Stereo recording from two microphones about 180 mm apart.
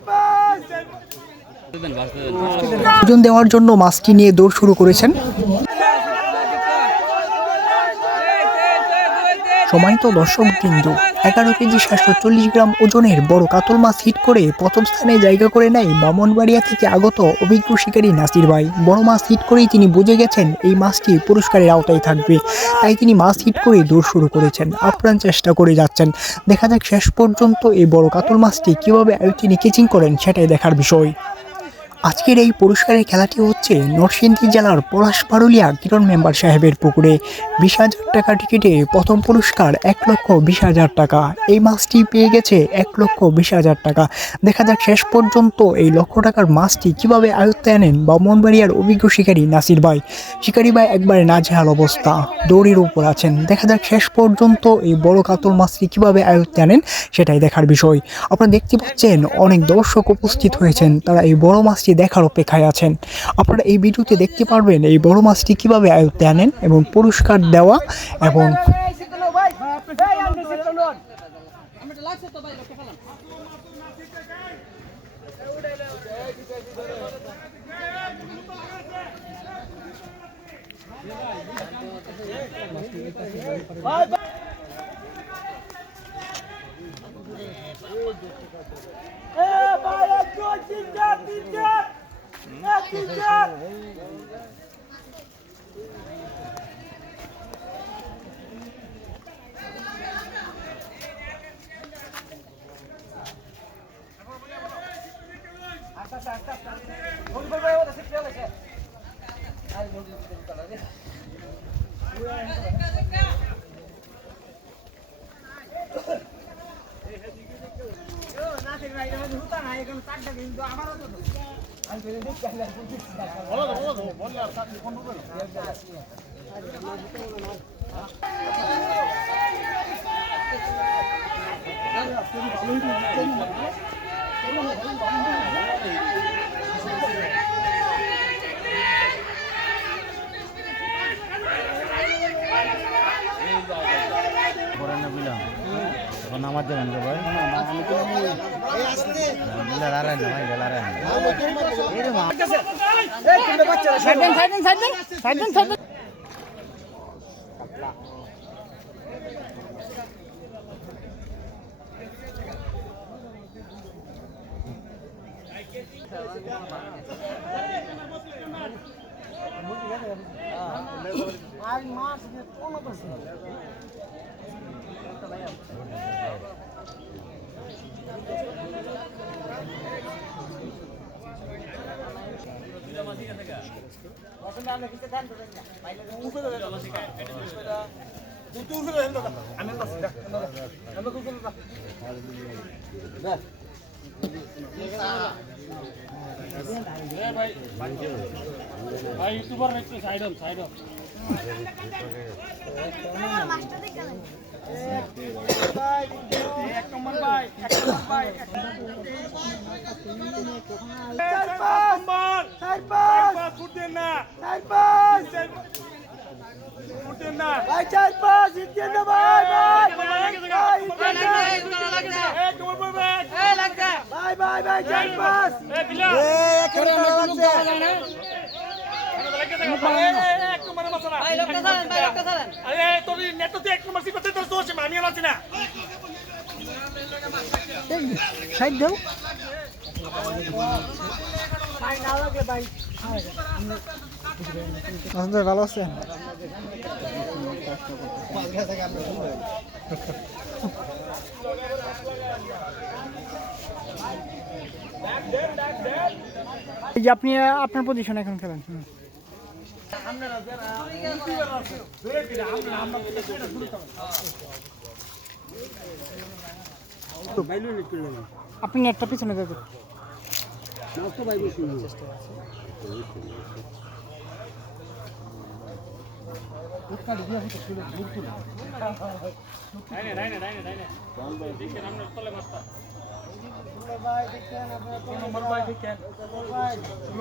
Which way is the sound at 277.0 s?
30° left (ahead or behind).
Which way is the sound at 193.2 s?
30° left (ahead or behind).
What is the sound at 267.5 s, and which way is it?
Speech, 60° left (ahead or behind).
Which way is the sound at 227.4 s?
15° left (ahead or behind).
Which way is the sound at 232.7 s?
5° right (ahead or behind).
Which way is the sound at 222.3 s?
5° right (ahead or behind).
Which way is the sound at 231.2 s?
10° left (ahead or behind).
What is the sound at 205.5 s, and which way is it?
Speech, 20° left (ahead or behind).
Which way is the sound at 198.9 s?
35° left (ahead or behind).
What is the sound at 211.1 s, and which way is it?
Speech, centre (ahead or behind).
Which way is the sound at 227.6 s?
40° left (ahead or behind).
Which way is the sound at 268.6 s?
15° left (ahead or behind).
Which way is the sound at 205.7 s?
Centre (ahead or behind).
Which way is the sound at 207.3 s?
15° left (ahead or behind).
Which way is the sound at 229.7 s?
Centre (ahead or behind).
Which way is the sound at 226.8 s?
30° left (ahead or behind).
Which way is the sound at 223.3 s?
5° left (ahead or behind).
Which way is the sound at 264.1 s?
15° left (ahead or behind).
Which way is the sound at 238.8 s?
10° left (ahead or behind).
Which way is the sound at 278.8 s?
10° left (ahead or behind).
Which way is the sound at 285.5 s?
5° left (ahead or behind).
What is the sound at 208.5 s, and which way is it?
Speech, 60° right (ahead or behind).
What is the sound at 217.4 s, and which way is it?
Speech, centre (ahead or behind).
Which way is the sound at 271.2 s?
55° left (ahead or behind).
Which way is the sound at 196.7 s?
35° left (ahead or behind).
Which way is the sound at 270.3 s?
35° left (ahead or behind).